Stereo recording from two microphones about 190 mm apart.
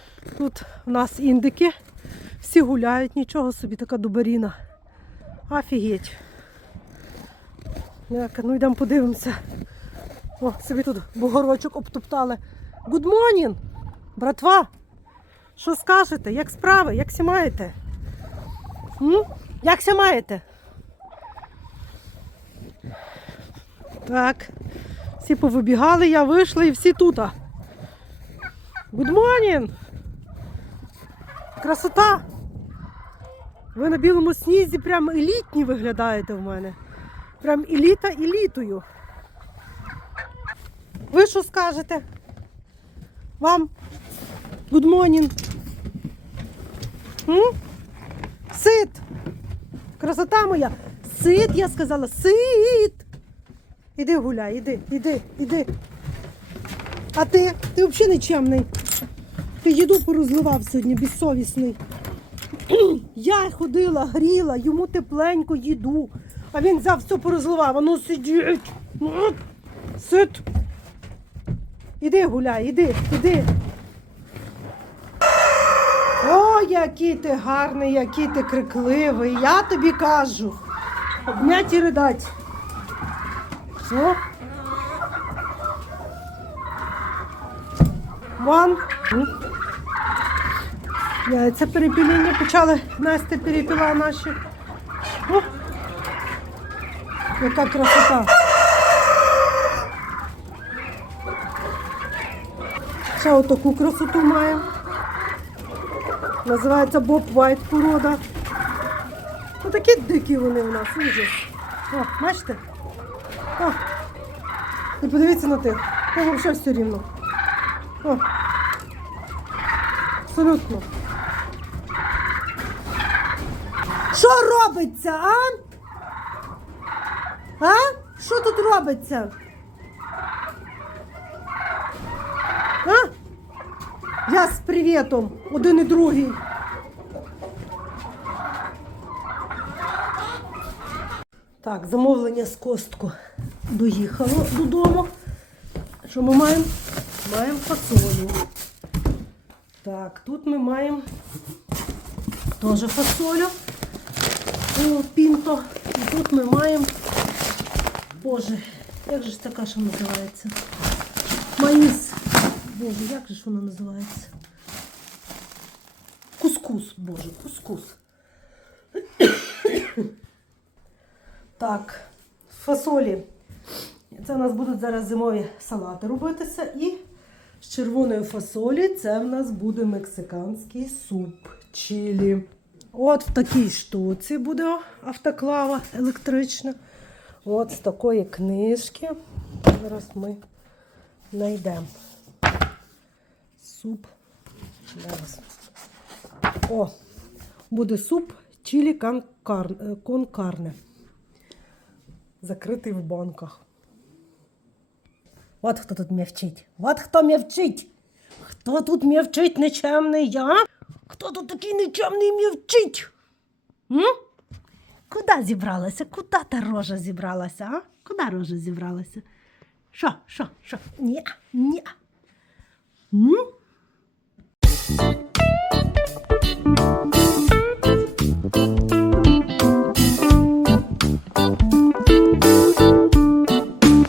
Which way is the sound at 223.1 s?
10° right (ahead or behind).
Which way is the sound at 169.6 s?
10° left (ahead or behind).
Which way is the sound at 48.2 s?
5° right (ahead or behind).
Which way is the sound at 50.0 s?
5° right (ahead or behind).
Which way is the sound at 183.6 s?
10° left (ahead or behind).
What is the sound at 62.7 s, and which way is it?
Speech, 30° right (ahead or behind).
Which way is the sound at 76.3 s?
5° right (ahead or behind).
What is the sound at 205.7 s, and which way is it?
A woman's voice, 15° right (ahead or behind).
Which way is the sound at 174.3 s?
Centre (ahead or behind).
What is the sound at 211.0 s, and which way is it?
A woman's voice, 5° right (ahead or behind).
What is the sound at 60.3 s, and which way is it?
Speech, 35° right (ahead or behind).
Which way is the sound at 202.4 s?
10° left (ahead or behind).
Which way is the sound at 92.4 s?
Centre (ahead or behind).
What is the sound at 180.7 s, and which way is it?
Speech, 5° left (ahead or behind).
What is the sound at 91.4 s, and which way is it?
Fowl, 15° left (ahead or behind).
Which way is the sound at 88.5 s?
Centre (ahead or behind).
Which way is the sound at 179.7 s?
15° left (ahead or behind).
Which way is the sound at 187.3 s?
Centre (ahead or behind).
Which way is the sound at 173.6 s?
Centre (ahead or behind).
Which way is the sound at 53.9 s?
10° right (ahead or behind).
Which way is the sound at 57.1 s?
15° right (ahead or behind).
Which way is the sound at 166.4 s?
Centre (ahead or behind).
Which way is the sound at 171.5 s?
5° left (ahead or behind).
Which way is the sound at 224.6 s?
Centre (ahead or behind).